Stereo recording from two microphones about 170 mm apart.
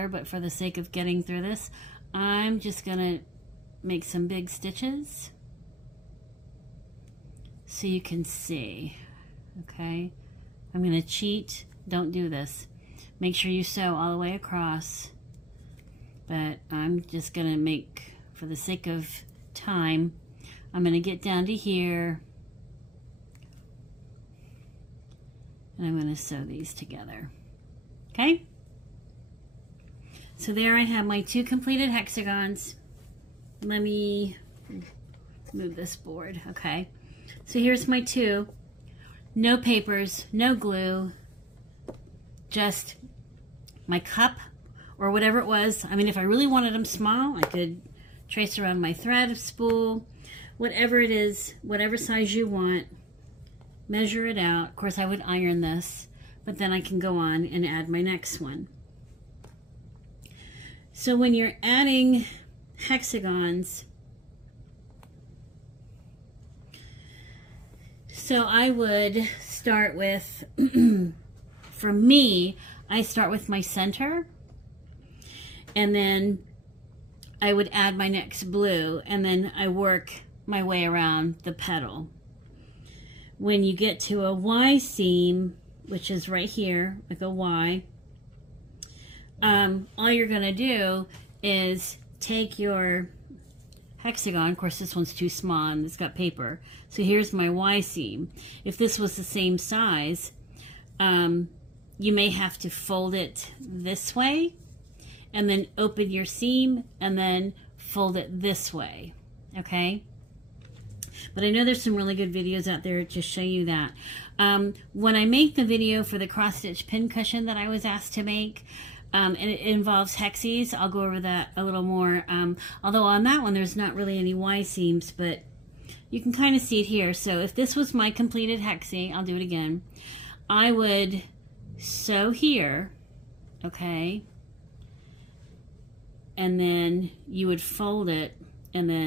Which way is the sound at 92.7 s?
45° right (ahead or behind).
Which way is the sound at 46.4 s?
45° right (ahead or behind).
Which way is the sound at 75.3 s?
35° right (ahead or behind).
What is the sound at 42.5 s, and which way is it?
A woman's voice, 50° right (ahead or behind).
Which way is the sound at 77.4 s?
45° right (ahead or behind).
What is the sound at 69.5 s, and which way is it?
Speech, 50° right (ahead or behind).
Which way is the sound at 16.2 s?
45° right (ahead or behind).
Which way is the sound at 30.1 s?
40° right (ahead or behind).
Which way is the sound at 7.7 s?
45° right (ahead or behind).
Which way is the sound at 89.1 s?
40° right (ahead or behind).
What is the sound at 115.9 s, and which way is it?
A woman's voice, 45° right (ahead or behind).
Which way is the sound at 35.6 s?
50° right (ahead or behind).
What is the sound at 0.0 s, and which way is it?
Speech, 40° right (ahead or behind).